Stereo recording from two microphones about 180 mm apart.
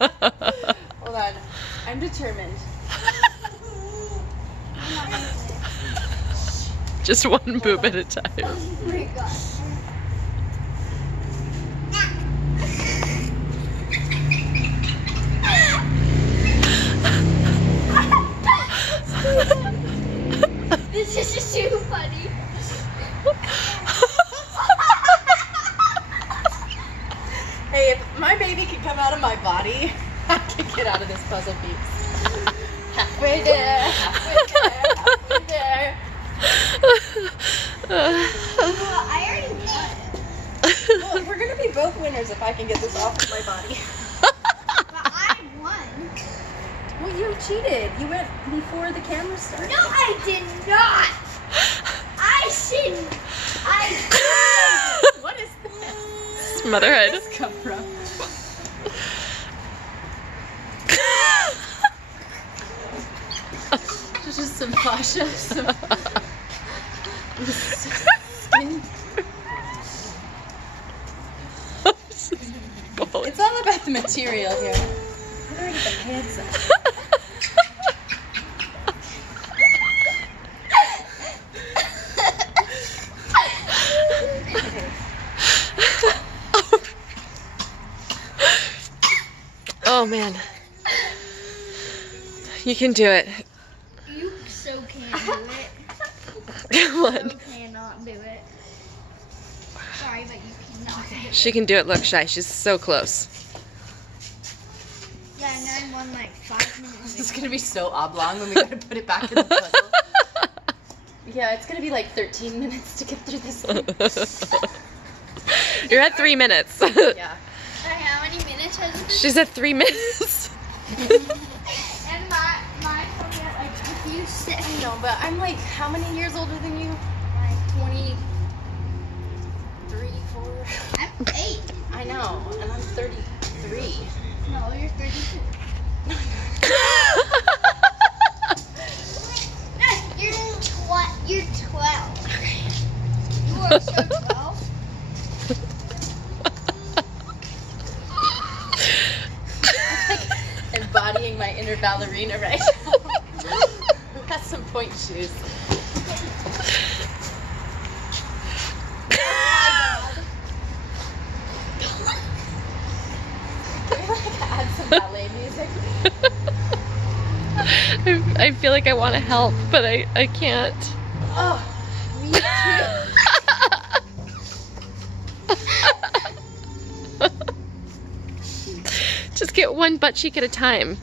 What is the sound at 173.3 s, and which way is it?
Laughter, centre (ahead or behind).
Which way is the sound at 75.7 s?
5° left (ahead or behind).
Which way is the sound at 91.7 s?
5° left (ahead or behind).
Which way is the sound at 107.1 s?
5° left (ahead or behind).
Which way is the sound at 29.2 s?
10° left (ahead or behind).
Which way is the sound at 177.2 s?
5° left (ahead or behind).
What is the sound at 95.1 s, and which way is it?
Chuckle, 5° left (ahead or behind).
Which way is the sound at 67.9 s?
15° left (ahead or behind).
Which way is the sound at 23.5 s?
10° left (ahead or behind).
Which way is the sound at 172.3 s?
5° left (ahead or behind).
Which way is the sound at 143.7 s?
5° left (ahead or behind).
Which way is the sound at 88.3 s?
5° left (ahead or behind).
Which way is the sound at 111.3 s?
10° left (ahead or behind).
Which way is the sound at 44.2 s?
Centre (ahead or behind).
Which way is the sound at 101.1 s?
10° left (ahead or behind).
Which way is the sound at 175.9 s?
5° left (ahead or behind).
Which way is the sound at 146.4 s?
5° left (ahead or behind).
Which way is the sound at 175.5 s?
10° left (ahead or behind).